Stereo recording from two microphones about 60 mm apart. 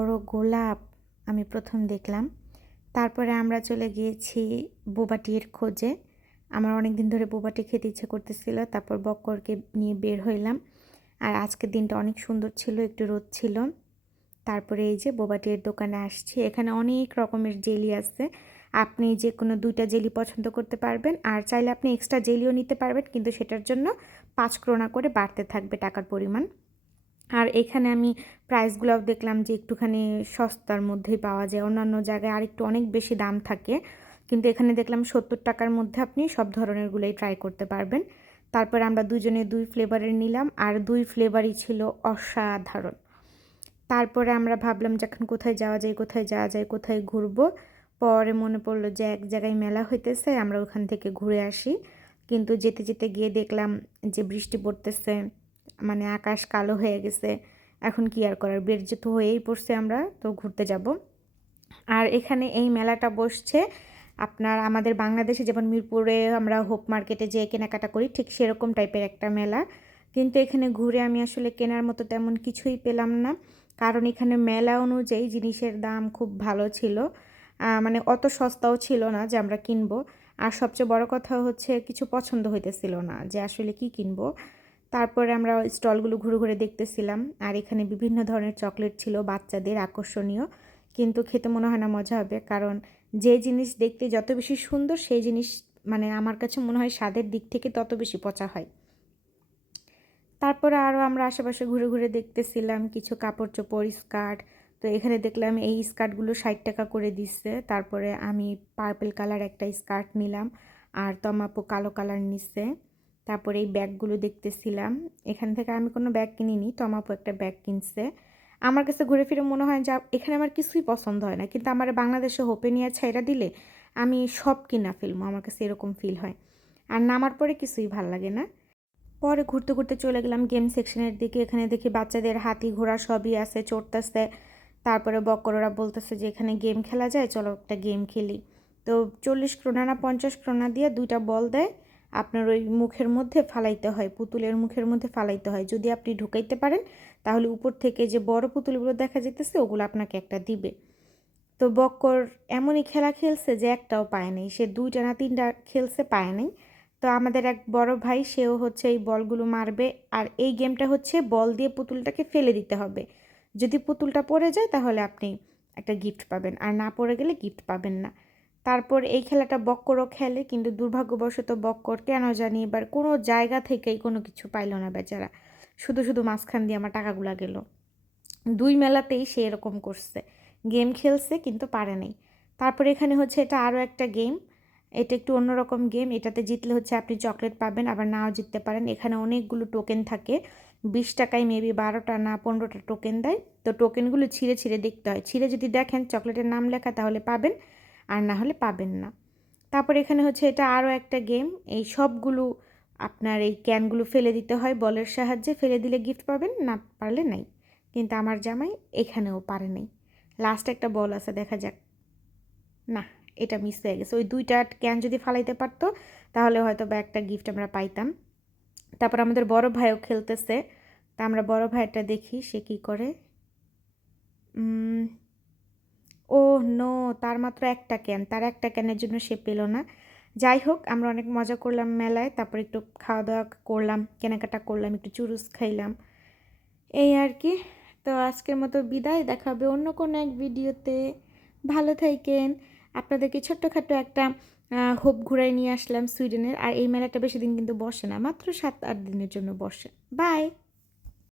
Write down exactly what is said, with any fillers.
বড় গোলাপ আমি প্রথম দেখলাম। তারপরে আমরা চলে গিয়েছি বোবাটির খোঁজে। আমার অনেক দিন ধরে বোবাটি খেতে ইচ্ছে করতেছিল। তারপর বক্করকে নিয়ে বের হইলাম। আর আজকের দিনটা অনেক সুন্দর ছিল, একটু রোদ ছিল। তারপরে এই যে বোবাটির দোকানে আসছি। এখানে অনেক রকমের জেলি আছে, আপনি যে কোনো দুইটা জেলি পছন্দ করতে পারবেন, আর চাইলে আপনি এক্সট্রা জেলিও নিতে পারবেন, কিন্তু সেটার জন্য পাঁচ ক্রোনা করে বাড়তে থাকবে টাকার পরিমাণ। আর এখানে আমি প্রাইসগুলো দেখলাম যে একটুখানি সস্তার মধ্যেই পাওয়া যায়। অন্যান্য জায়গায় আর একটু অনেক বেশি দাম থাকে, কিন্তু এখানে দেখলাম সত্তর টাকার মধ্যে আপনি সব ধরনেরগুলোই ট্রাই করতে পারবেন। তারপরে আমরা দুজনে দুই ফ্লেভারের নিলাম, আর দুই ফ্লেভারই ছিল অসাধারণ। তারপরে আমরা ভাবলাম যখন কোথায় যাওয়া যায় কোথায় যাওয়া যায় কোথায় ঘুরবো। পরে মনে পড়লো যে এক জায়গায় মেলা হইতেছে, আমরা ওখান থেকে ঘুরে আসি। কিন্তু যেতে যেতে গিয়ে দেখলাম যে বৃষ্টি পড়তেছে, মানে আকাশ কালো হয়ে গেছে। এখন কি আর করার, বের যেতে হয়েই পড়ছে, আমরা তো ঘুরতে যাব। আর এখানে এই মেলাটা বসছে আপনার আমাদের বাংলাদেশে যেমন মিরপুরে আমরা হোপ মার্কেটে যে কেনাকাটা করি, ঠিক সেরকম টাইপের একটা মেলা। কিন্তু এখানে ঘুরে আমি আসলে কেনার মতো তেমন কিছুই পেলাম না, কারণ এখানে মেলা অনুযায়ী জিনিসের দাম খুব ভালো ছিল, মানে অত সস্তাও ছিল না যে আমরা কিনবো। আর সবচেয়ে বড় কথা হচ্ছে কিছু পছন্দ হইতেছিল না যে আসলে কি কিনবো। তারপরে আমরা স্টলগুলো ঘুরে ঘুরে দেখতেছিলাম। আর এখানে বিভিন্ন ধরনের চকলেট ছিল বাচ্চাদের আকর্ষণীয়, কিন্তু খেতে মনে হয় না মজা হবে, কারণ যে জিনিস দেখতে যত বেশি সুন্দর সেই জিনিস মানে আমার কাছে মনে হয় স্বাদের দিক থেকে তত বেশি পচা হয়। তারপরে আরও আমরা আশেপাশে ঘুরে ঘুরে দেখতেছিলাম কিছু কাপড় চোপড় স্কার্ট। তো এখানে দেখলাম এই স্কার্টগুলো ষাট টাকা করে দিচ্ছে। তারপরে আমি পার্পল কালার একটা স্কার্ট নিলাম, আর তমাপু কালো কালার নিচ্ছে। তারপরে এই ব্যাগগুলো দেখতেছিলাম। এখান থেকে আমি কোনো ব্যাগ কিনিনি, তমাপু একটা ব্যাগ কিনছে। আমার কাছে ঘুরে ফিরে মনে হয় যে এখানে আমার কিছুই পছন্দ হয় না, কিন্তু আমার বাংলাদেশে হোপে নিয়ে ছাইরা দিলে আমি সব কিনা ফেলবো, আমার কাছে এরকম ফিল হয়। আর নামার পরে কিছুই ভাল লাগে না। পরে ঘুরতে ঘুরতে চলে গেলাম গেম সেকশনের দিকে। এখানে দেখি বাচ্চাদের হাতি ঘোড়া সবই আছে, চড়তেছে। তারপরে বক্কররা বলতেছে যে এখানে গেম খেলা যায়, চলো একটা গেম খেলি। তো চল্লিশ ক্রোনা না পঞ্চাশ ক্রোনা দিয়ে দুইটা বল দেয়, আপনার ওই মুখের মধ্যে ফালাইতে হয়, পুতুলের মুখের মধ্যে ফালাইতে হয়। যদি আপনি ঢুকাইতে পারেন তাহলে উপর থেকে যে বড় পুতুলগুলো দেখা যেতেছে ওগুলো আপনাকে একটা দিবে। তো বক্কর এমনই খেলা খেলছে যে একটাও পায় নাই, সে দুইটা না তিনটা খেলছে পায় নাই। তো আমাদের এক বড় ভাই, সেও হচ্ছে এই বলগুলো মারবে। আর এই গেমটা হচ্ছে বল দিয়ে পুতুলটাকে ফেলে দিতে হবে। যদি পুতুলটা পড়ে যায় তাহলে আপনি একটা গিফট পাবেন, আর না পড়ে গেলে গিফট পাবেন না। তারপর এই খেলাটা বক্করও খেলে, কিন্তু দুর্ভাগ্যবশত বক্কর কেন জানি এবার কোনো জায়গা থেকেই কোনো কিছু পাইল না বেচারা, শুধু শুধু মাঝখান দিয়ে আমার টাকাগুলো গেল। দুই মেলাতেই সে এরকম করছে, গেম খেলছে কিন্তু পারে নাই। তারপরে এখানে হচ্ছে এটা আরও একটা গেম, এটা একটু অন্যরকম গেম। এটাতে জিতলে হচ্ছে আপনি চকলেট পাবেন, আবার নাও জিততে পারেন। এখানে অনেকগুলো টোকেন থাকে, বিশ টাকায় মেবি বারোটা না পনেরোটা টোকেন দেয়। তো টোকেনগুলো ছিঁড়ে ছিঁড়ে দেখতে হয়, ছিঁড়ে যদি দেখেন চকলেটের নাম লেখা তাহলে পাবেন, আর না হলে পাবেন না। তারপর এখানে হচ্ছে এটা আরও একটা গেম, এই সবগুলো আপনার এই ক্যানগুলো ফেলে দিতে হয় বলের সাহায্যে, ফেলে দিলে গিফট পাবেন, না পারলে নাই। কিন্তু আমার জামাই এখানেও পারে নাই। লাস্ট একটা বল আছে, দেখা যাক। না, এটা মিস হয়ে গেছে। ওই দুইটা ক্যান যদি ফালাইতে পারতো তাহলে হয়তো বা একটা গিফট আমরা পাইতাম। তারপর আমাদের বড় ভাইও খেলতেছে, তা আমরা বড় ভাইটা দেখি সে কি করে। ও নো, তার মাত্র একটা ক্যান, তার একটা ক্যানের জন্য সে পেল না। যাই হোক, আমরা অনেক মজা করলাম মেলায়। তারপর একটু খাওয়া দাওয়া করলাম, কেনাকাটা করলাম, একটু চুরুস খাইলাম, এই আর কি। তো আজকের মতো বিদায়, দেখা হবে অন্য কোনো এক ভিডিওতে। ভালো থাকেন। আপনাদেরকে ছোট্টখাটো একটা হোপ ঘুরাই নিয়ে আসলাম সুইডেনের। আর এই মেলাটা বেশি দিন কিন্তু বসে না, মাত্র সাত আট দিনের জন্য বসে। বাই।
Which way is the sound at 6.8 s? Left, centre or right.
Right.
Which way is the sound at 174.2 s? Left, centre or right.
Centre.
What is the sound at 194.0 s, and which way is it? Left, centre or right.
A woman's voice, left.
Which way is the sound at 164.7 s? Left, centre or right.
Left.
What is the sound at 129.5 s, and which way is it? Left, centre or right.
Speech, left.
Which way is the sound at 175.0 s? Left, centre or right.
Right.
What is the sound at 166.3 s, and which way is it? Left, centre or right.
Speech, left.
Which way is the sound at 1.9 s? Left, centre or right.
Right.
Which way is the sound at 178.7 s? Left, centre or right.
Left.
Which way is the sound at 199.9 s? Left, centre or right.
Left.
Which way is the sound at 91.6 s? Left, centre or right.
Right.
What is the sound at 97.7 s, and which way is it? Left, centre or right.
Speech, centre.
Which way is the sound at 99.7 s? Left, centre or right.
Right.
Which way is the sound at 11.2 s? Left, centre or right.
Right.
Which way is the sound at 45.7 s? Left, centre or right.
Right.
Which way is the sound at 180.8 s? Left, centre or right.
Left.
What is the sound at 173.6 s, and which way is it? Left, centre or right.
A woman's voice, right.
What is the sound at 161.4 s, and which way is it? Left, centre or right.
A woman's voice, left.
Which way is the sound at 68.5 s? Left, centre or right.
Right.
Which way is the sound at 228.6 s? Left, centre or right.
Left.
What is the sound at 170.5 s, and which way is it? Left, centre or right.
A woman's voice, left.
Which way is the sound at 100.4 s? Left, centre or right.
Right.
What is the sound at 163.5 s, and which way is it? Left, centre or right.
Speech, right.